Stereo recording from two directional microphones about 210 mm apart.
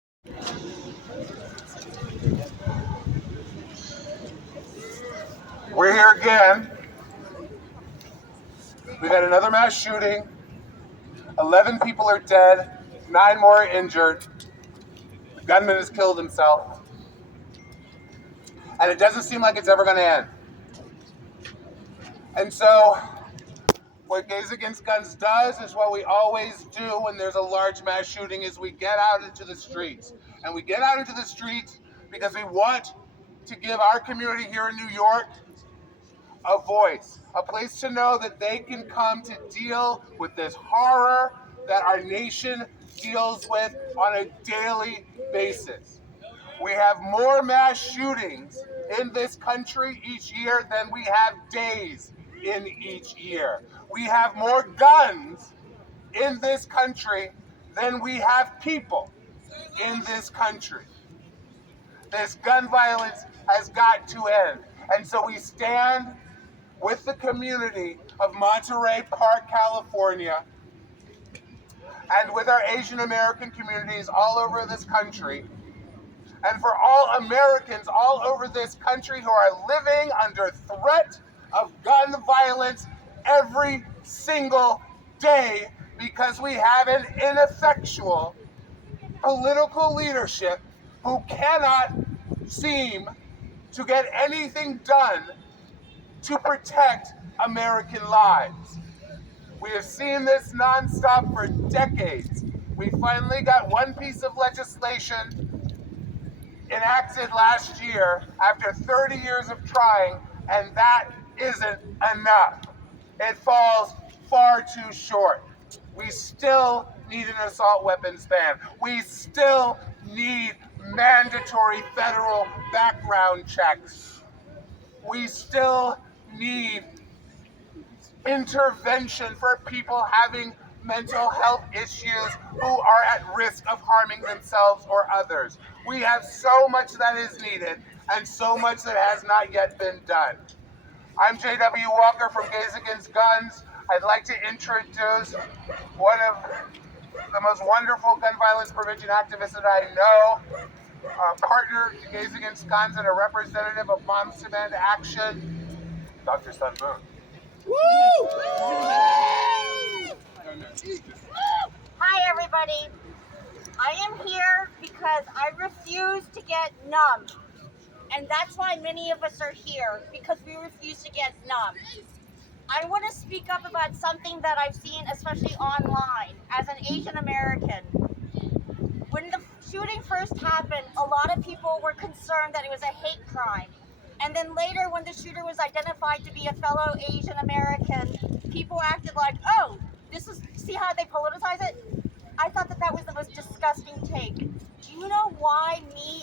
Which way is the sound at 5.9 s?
10° left (ahead or behind).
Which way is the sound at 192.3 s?
5° left (ahead or behind).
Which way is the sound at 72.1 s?
10° left (ahead or behind).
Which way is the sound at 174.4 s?
5° left (ahead or behind).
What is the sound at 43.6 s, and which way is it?
Speech, 10° left (ahead or behind).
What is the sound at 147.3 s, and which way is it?
Speech, 15° left (ahead or behind).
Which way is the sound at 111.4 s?
10° left (ahead or behind).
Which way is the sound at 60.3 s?
10° left (ahead or behind).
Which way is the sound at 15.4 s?
10° left (ahead or behind).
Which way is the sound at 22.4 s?
10° left (ahead or behind).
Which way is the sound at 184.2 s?
5° left (ahead or behind).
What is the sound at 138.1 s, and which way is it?
Speech, 10° left (ahead or behind).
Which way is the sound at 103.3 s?
10° left (ahead or behind).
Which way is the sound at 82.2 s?
10° left (ahead or behind).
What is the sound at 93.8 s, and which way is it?
Speech, 10° left (ahead or behind).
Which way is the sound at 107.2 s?
10° left (ahead or behind).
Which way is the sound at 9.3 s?
10° left (ahead or behind).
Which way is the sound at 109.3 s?
10° left (ahead or behind).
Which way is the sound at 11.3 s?
10° left (ahead or behind).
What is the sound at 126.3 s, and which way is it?
Speech, 10° left (ahead or behind).